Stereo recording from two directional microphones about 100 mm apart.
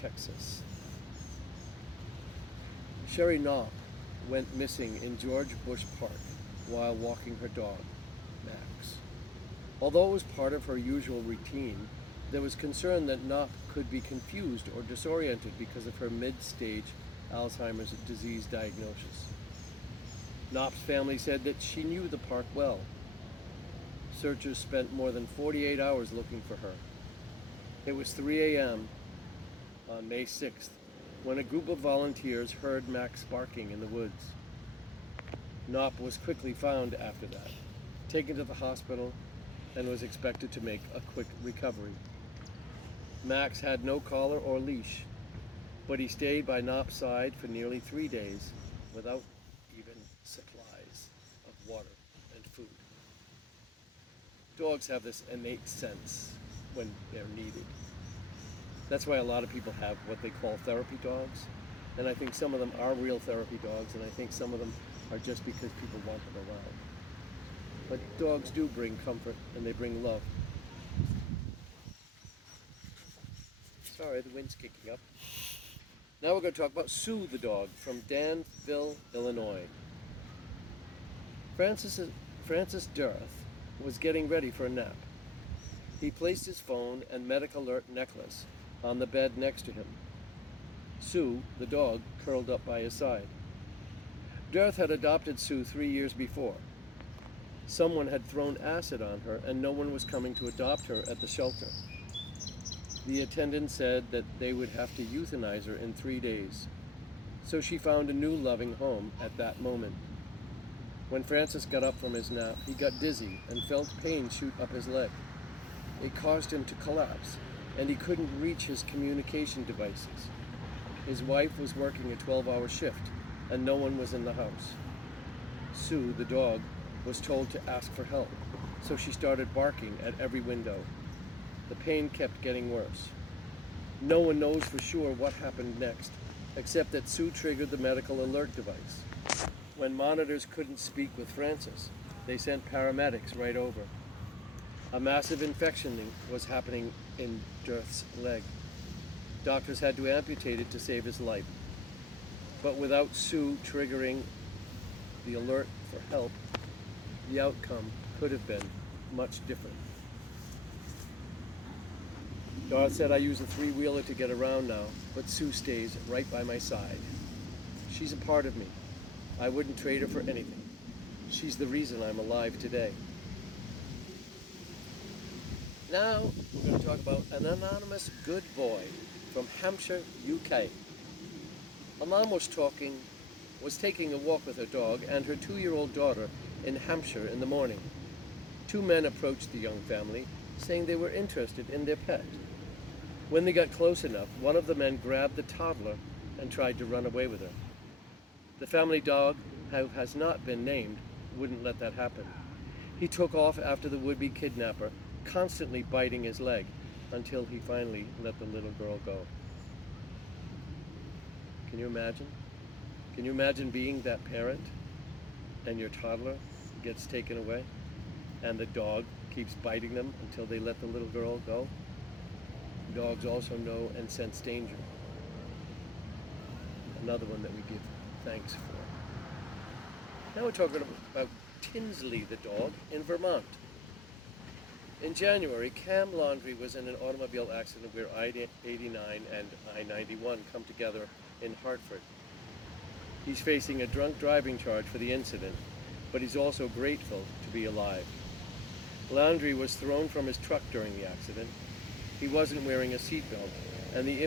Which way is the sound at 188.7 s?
35° right (ahead or behind).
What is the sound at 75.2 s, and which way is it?
Sniff, 90° right.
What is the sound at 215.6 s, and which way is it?
Speech, 30° right (ahead or behind).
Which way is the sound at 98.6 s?
25° right (ahead or behind).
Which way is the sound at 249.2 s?
25° right (ahead or behind).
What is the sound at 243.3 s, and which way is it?
Speech, 30° right (ahead or behind).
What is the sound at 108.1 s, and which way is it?
Speech, 35° right (ahead or behind).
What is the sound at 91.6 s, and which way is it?
Speech, 35° right (ahead or behind).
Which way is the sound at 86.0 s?
30° right (ahead or behind).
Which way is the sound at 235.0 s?
30° right (ahead or behind).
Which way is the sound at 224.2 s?
30° right (ahead or behind).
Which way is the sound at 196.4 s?
30° right (ahead or behind).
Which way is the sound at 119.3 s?
35° right (ahead or behind).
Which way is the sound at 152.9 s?
30° right (ahead or behind).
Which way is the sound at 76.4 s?
30° right (ahead or behind).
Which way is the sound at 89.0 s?
35° right (ahead or behind).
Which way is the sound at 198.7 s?
30° right (ahead or behind).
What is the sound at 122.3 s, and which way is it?
Speech, 35° right (ahead or behind).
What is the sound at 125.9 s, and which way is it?
Speech, 30° right (ahead or behind).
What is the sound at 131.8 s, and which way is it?
Speech, 30° right (ahead or behind).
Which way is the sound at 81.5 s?
30° right (ahead or behind).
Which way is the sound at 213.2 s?
30° right (ahead or behind).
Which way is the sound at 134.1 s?
30° right (ahead or behind).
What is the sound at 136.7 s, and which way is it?
Speech, 35° right (ahead or behind).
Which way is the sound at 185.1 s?
35° right (ahead or behind).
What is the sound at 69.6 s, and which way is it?
Speech, 35° right (ahead or behind).